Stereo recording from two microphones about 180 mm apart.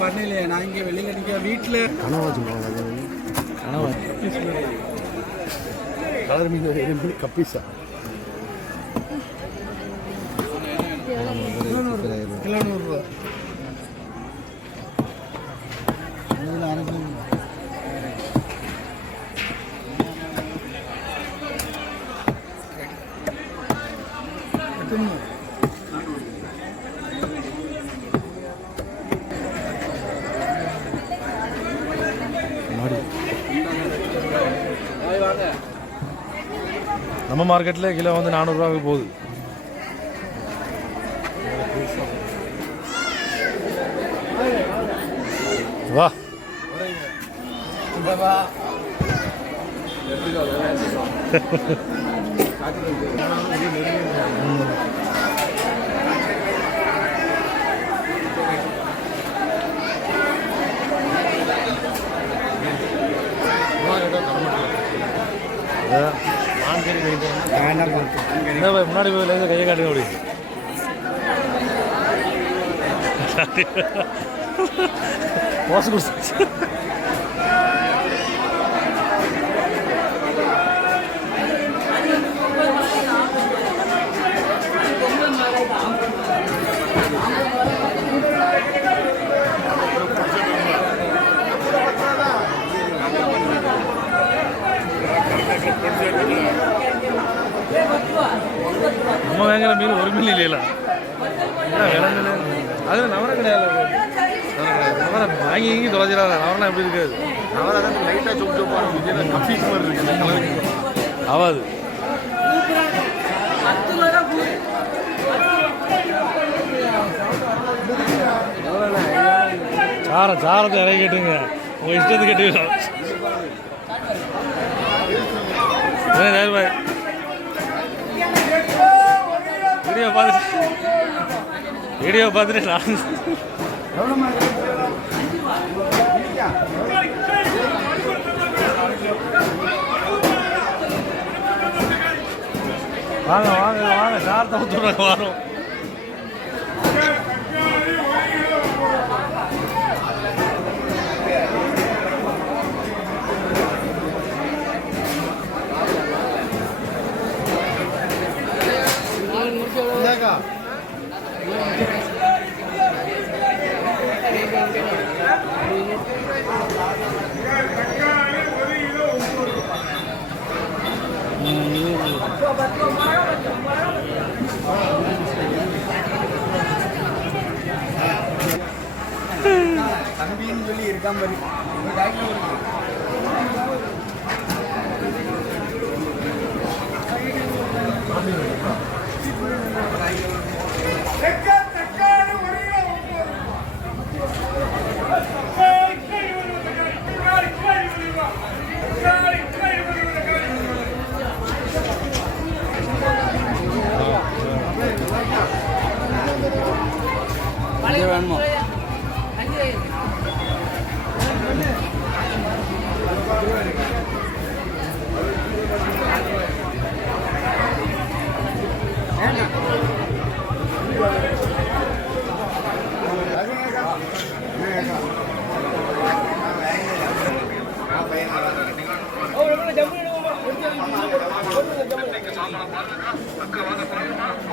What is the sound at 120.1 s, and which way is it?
A man's voice, 30° right (ahead or behind).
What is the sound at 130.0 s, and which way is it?
Speech, centre (ahead or behind).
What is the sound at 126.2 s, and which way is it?
Speech, centre (ahead or behind).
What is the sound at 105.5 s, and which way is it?
Speech, 5° right (ahead or behind).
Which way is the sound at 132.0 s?
Centre (ahead or behind).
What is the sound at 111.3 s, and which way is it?
Speech, centre (ahead or behind).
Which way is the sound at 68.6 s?
25° right (ahead or behind).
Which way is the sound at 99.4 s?
5° right (ahead or behind).